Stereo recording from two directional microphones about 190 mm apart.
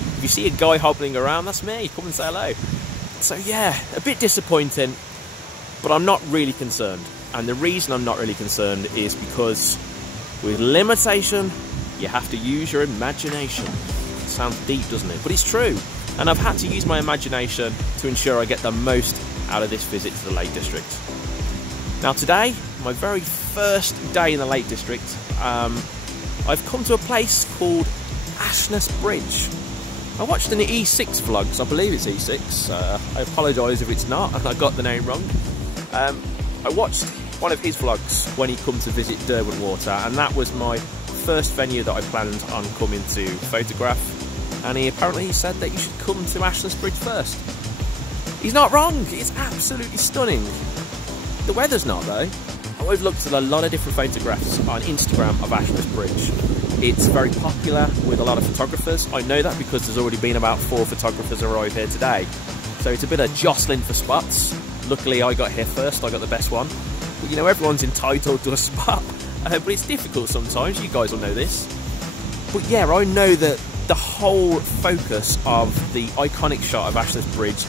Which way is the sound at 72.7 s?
15° left (ahead or behind).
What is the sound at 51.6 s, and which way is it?
Speech, 10° left (ahead or behind).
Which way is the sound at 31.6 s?
20° left (ahead or behind).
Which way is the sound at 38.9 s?
15° left (ahead or behind).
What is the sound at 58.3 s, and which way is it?
Speech, 10° left (ahead or behind).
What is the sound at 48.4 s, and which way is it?
Speech, 10° left (ahead or behind).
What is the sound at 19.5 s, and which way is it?
Speech, 5° left (ahead or behind).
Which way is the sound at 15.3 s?
10° left (ahead or behind).